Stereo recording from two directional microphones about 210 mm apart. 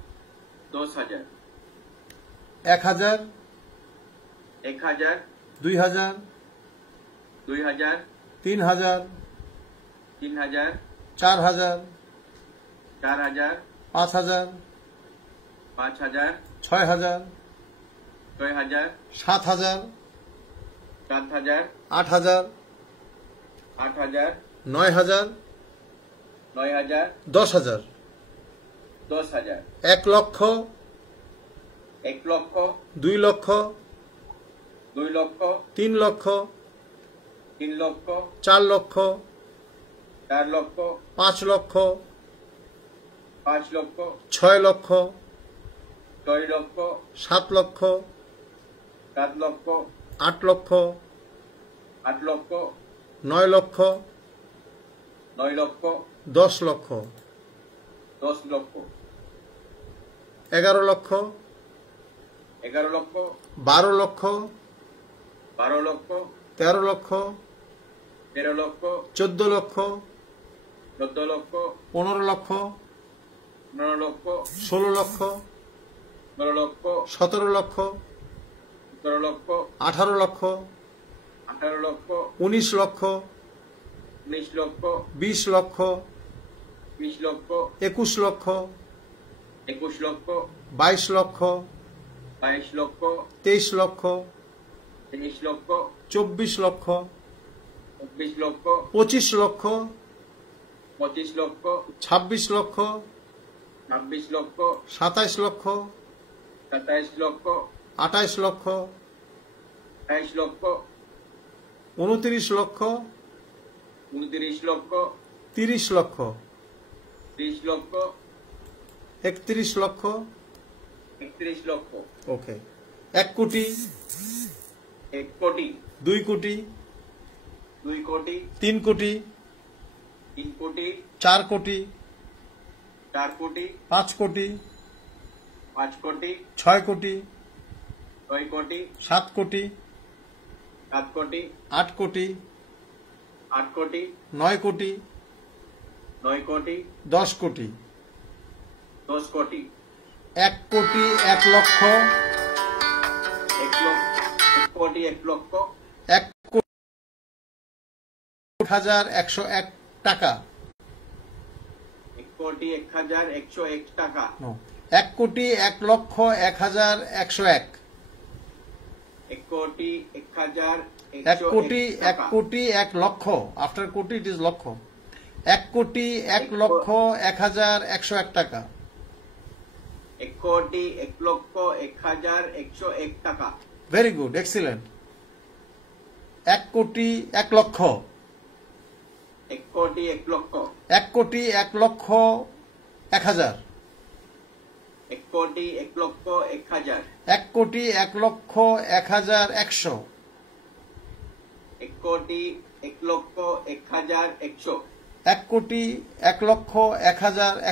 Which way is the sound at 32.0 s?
55° right (ahead or behind).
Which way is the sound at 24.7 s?
Centre (ahead or behind).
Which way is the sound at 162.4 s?
30° right (ahead or behind).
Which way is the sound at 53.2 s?
Centre (ahead or behind).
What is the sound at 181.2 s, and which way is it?
Speech, 30° right (ahead or behind).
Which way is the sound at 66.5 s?
Centre (ahead or behind).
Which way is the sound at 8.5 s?
10° left (ahead or behind).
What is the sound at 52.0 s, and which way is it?
A man's voice, 55° right (ahead or behind).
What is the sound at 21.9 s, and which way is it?
Speech, centre (ahead or behind).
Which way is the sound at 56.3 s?
Centre (ahead or behind).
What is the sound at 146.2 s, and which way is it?
Speech, 35° right (ahead or behind).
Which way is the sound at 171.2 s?
5° left (ahead or behind).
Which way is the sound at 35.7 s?
Centre (ahead or behind).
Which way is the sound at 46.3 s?
55° right (ahead or behind).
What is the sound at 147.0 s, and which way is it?
Speech, 5° left (ahead or behind).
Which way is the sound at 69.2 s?
Centre (ahead or behind).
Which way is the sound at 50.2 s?
Centre (ahead or behind).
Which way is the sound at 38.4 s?
Centre (ahead or behind).